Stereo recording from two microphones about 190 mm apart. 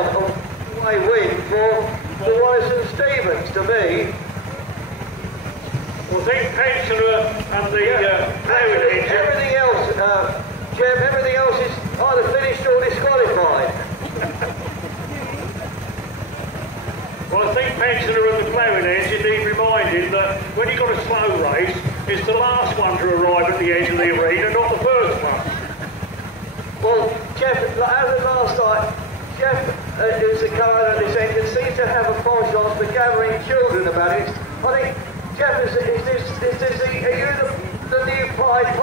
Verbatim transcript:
Wide wing for, for Wallace and Stevens to me. Well, I think Pensioner and the yeah, uh, everything, everything else, uh, Jim, everything else is either finished or disqualified. Well, I think Pensioner and the ploughing edge, you need reminding that when you've got a slow race, it's the last one to arrive at the edge of the arena, not the first one. Well, Jeff, as of last night, Jeff, uh, who's the car at this end, seems to have a penchant for gathering children about it. I think, Jeff, is, is this, is this, are you the, the new Pied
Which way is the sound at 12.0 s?
55° left (ahead or behind).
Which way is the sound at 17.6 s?
60° left (ahead or behind).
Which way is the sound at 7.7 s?
60° left (ahead or behind).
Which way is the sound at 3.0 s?
60° left (ahead or behind).